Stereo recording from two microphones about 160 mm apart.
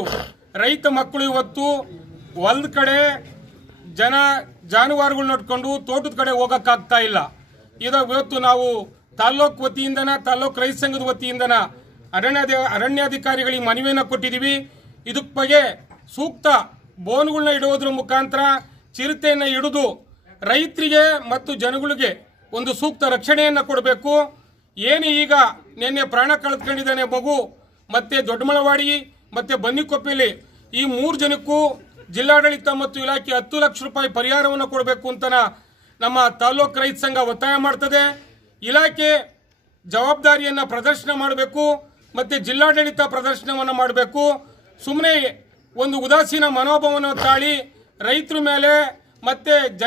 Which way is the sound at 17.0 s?
Centre (ahead or behind).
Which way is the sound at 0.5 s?
5° left (ahead or behind).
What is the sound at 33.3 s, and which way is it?
Speech, centre (ahead or behind).